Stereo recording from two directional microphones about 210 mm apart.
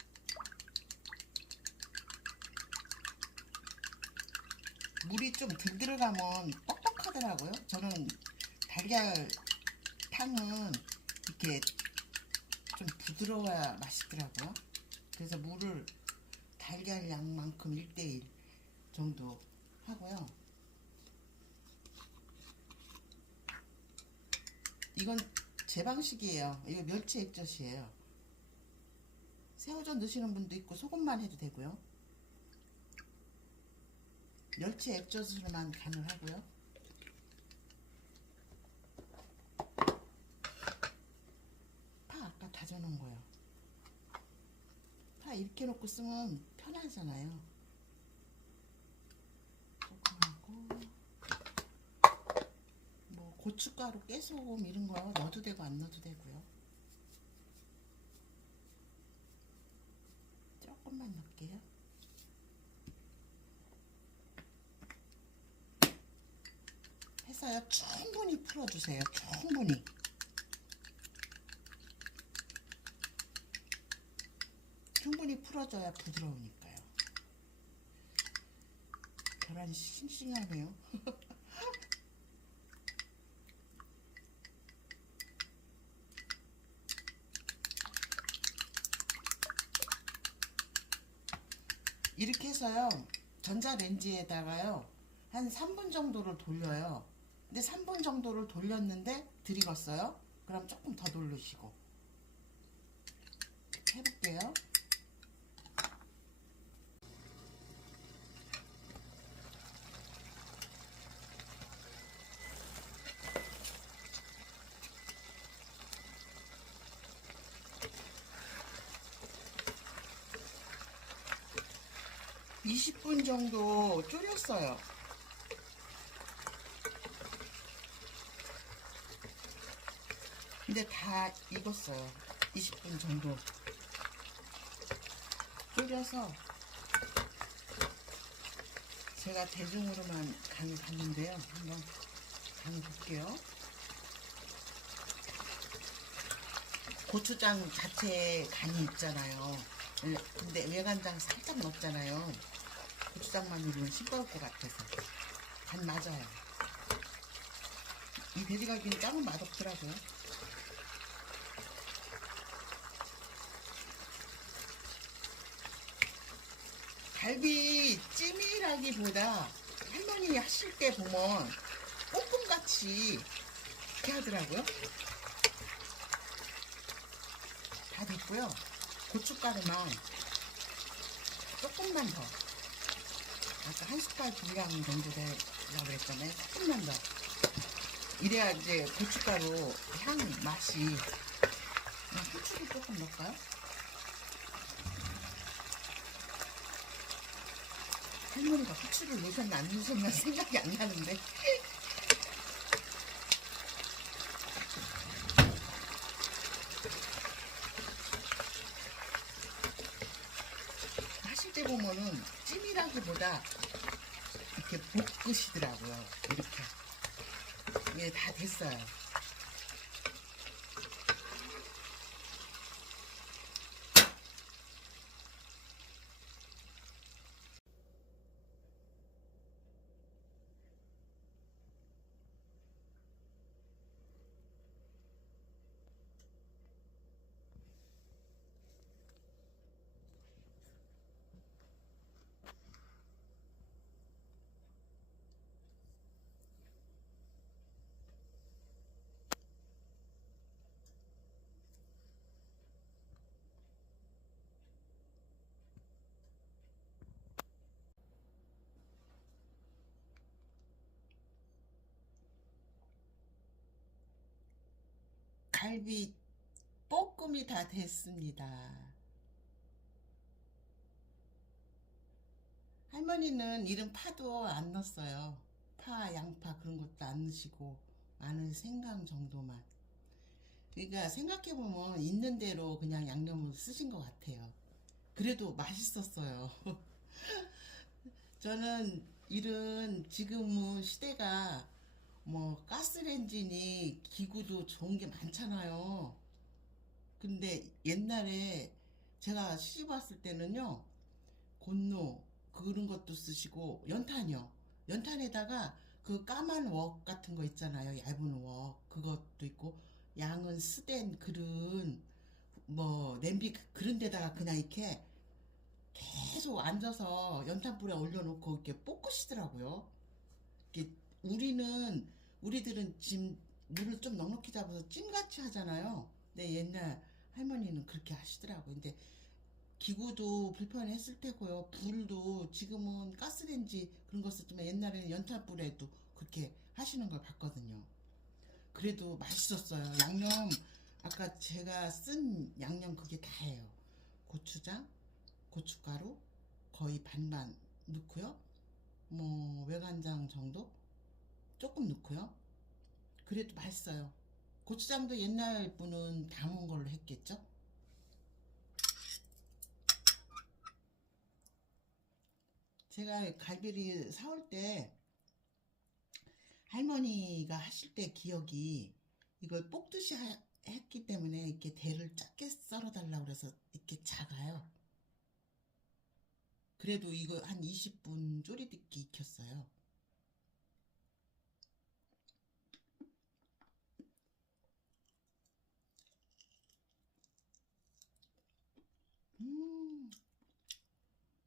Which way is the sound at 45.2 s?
35° right (ahead or behind).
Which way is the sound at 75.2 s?
35° right (ahead or behind).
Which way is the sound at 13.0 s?
40° right (ahead or behind).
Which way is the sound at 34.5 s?
40° right (ahead or behind).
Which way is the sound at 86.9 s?
5° right (ahead or behind).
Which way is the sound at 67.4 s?
35° right (ahead or behind).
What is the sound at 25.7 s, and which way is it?
Speech, 40° right (ahead or behind).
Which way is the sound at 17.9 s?
40° right (ahead or behind).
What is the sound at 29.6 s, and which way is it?
Speech, 35° right (ahead or behind).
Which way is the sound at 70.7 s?
Centre (ahead or behind).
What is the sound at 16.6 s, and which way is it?
A woman's voice, 40° right (ahead or behind).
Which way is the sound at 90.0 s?
5° right (ahead or behind).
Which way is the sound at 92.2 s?
40° right (ahead or behind).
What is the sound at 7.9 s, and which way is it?
Stir, centre (ahead or behind).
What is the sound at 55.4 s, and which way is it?
Speech, 40° right (ahead or behind).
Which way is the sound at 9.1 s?
Centre (ahead or behind).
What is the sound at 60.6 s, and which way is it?
Bird, 40° right (ahead or behind).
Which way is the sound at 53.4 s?
40° right (ahead or behind).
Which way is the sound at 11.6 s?
Centre (ahead or behind).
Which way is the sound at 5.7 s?
40° right (ahead or behind).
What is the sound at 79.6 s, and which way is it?
Speech, 40° right (ahead or behind).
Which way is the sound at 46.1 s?
35° right (ahead or behind).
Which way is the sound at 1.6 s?
Centre (ahead or behind).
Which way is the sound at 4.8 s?
Centre (ahead or behind).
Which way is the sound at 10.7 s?
Centre (ahead or behind).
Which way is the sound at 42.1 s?
35° right (ahead or behind).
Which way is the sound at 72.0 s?
Centre (ahead or behind).